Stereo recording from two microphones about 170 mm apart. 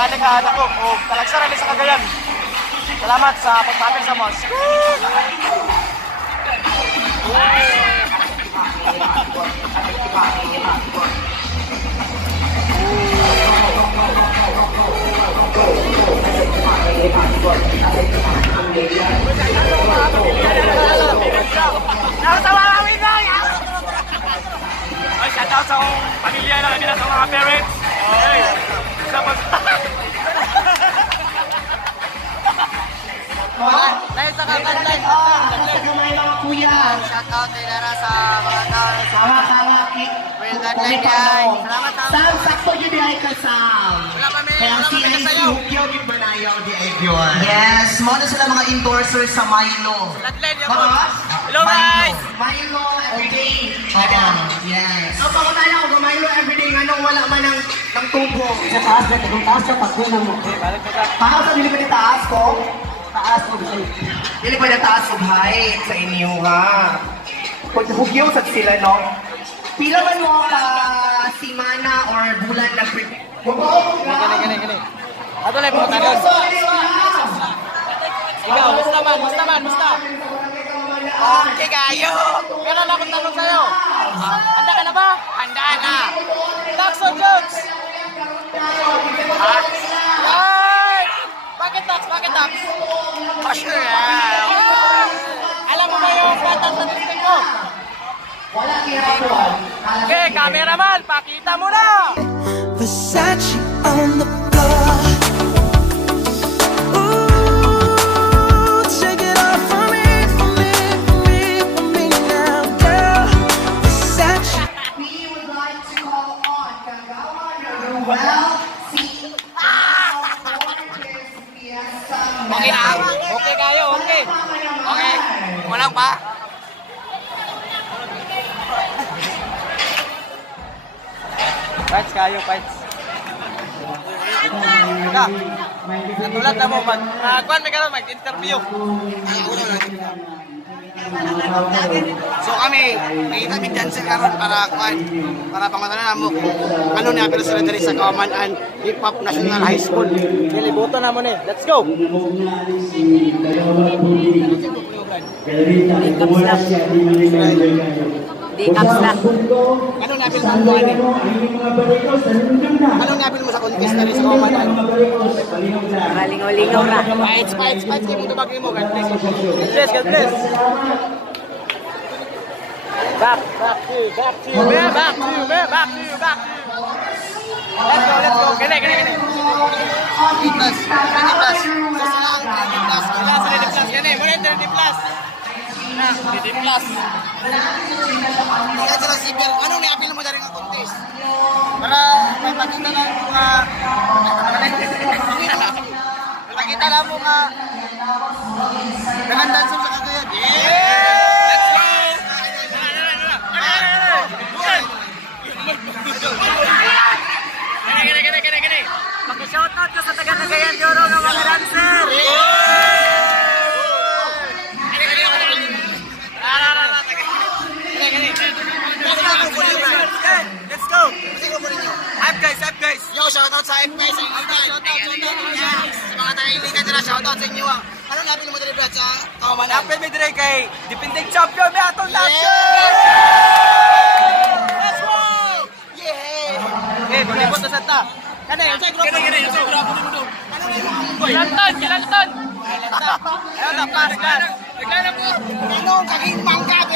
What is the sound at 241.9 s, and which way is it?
A man's voice, 5° right (ahead or behind).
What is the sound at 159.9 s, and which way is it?
Speech, 30° left (ahead or behind).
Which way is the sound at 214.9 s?
65° right (ahead or behind).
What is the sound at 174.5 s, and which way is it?
A man's voice, 15° right (ahead or behind).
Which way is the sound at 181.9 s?
25° right (ahead or behind).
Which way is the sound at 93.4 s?
5° right (ahead or behind).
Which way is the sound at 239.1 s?
70° left (ahead or behind).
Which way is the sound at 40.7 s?
Centre (ahead or behind).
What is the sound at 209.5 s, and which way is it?
A man's voice, 10° right (ahead or behind).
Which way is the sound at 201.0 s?
20° right (ahead or behind).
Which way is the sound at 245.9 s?
35° left (ahead or behind).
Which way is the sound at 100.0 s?
10° right (ahead or behind).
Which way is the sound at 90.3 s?
15° right (ahead or behind).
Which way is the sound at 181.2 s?
Centre (ahead or behind).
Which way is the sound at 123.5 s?
30° right (ahead or behind).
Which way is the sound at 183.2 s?
40° right (ahead or behind).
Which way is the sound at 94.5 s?
30° right (ahead or behind).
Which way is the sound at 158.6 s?
Centre (ahead or behind).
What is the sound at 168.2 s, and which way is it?
Speech, 10° left (ahead or behind).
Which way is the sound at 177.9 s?
20° left (ahead or behind).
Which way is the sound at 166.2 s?
10° left (ahead or behind).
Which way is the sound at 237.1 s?
5° right (ahead or behind).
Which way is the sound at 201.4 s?
55° right (ahead or behind).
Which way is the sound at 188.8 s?
20° left (ahead or behind).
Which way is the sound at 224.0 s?
35° left (ahead or behind).